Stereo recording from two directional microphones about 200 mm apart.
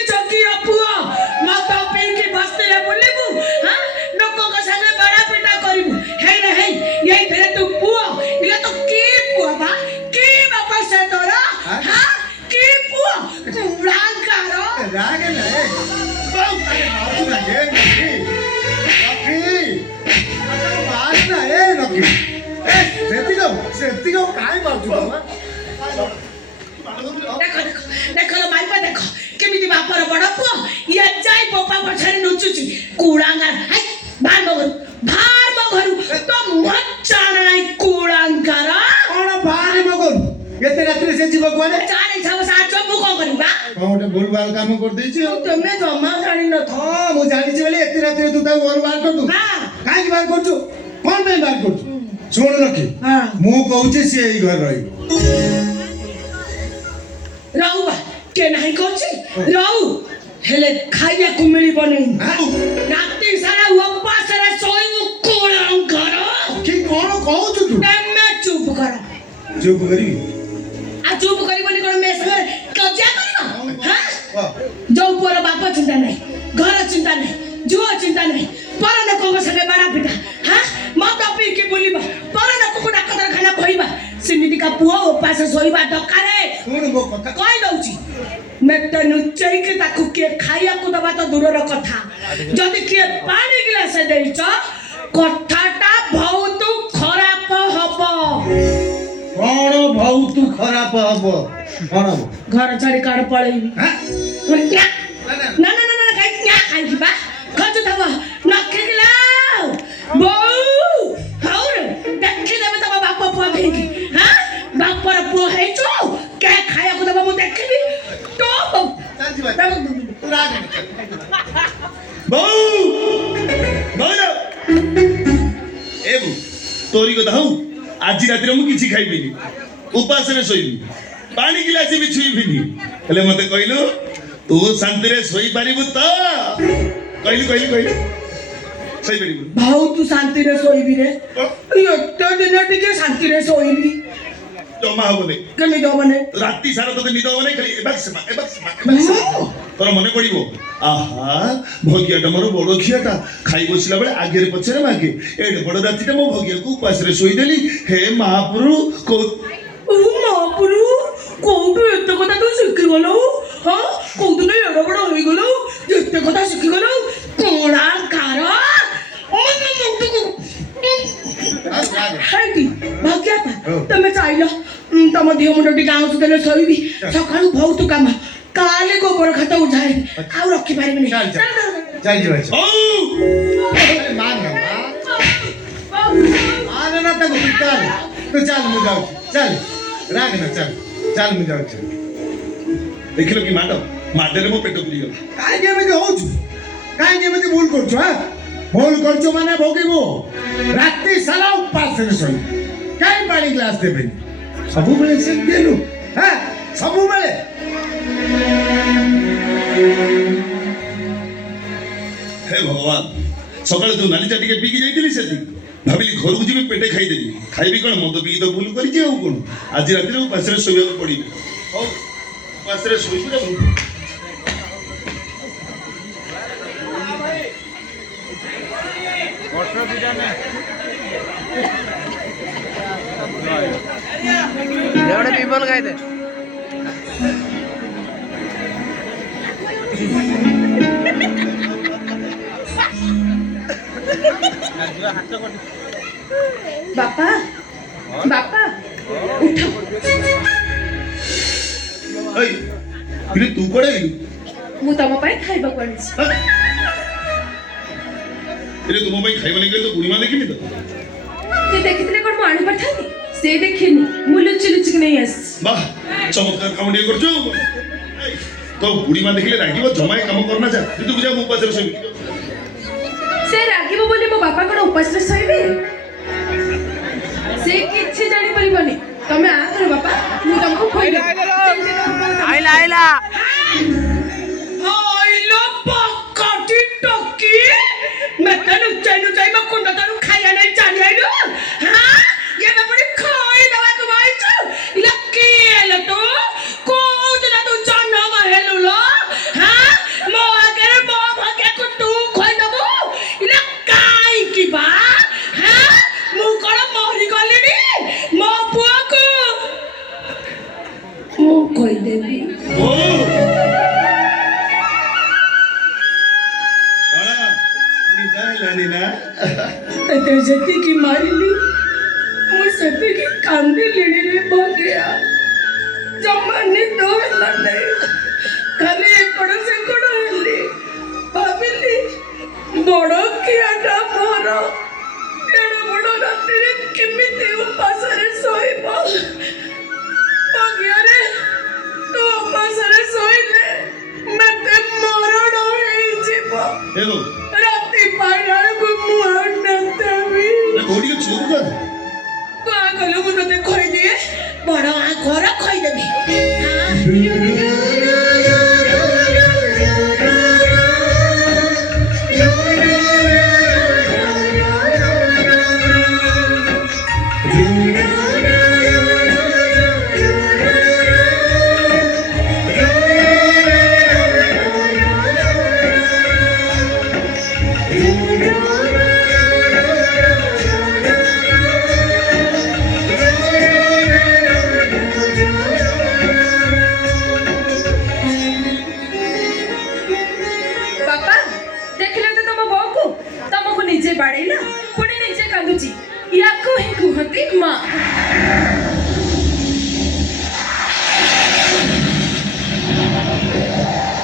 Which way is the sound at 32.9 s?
15° right (ahead or behind).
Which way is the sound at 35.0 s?
15° right (ahead or behind).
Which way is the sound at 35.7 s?
15° right (ahead or behind).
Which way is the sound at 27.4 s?
20° right (ahead or behind).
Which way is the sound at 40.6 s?
15° right (ahead or behind).